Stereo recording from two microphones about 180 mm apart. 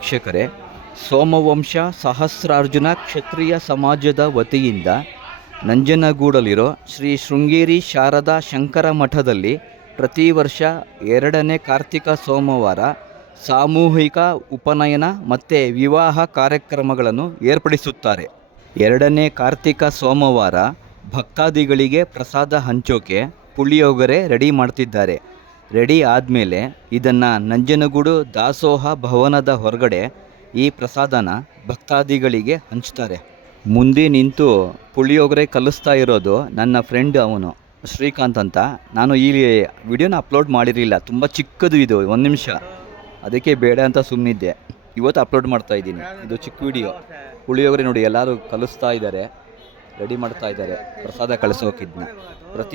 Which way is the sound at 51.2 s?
45° right (ahead or behind).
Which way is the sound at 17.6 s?
65° right (ahead or behind).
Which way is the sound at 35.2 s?
50° right (ahead or behind).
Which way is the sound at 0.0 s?
60° right (ahead or behind).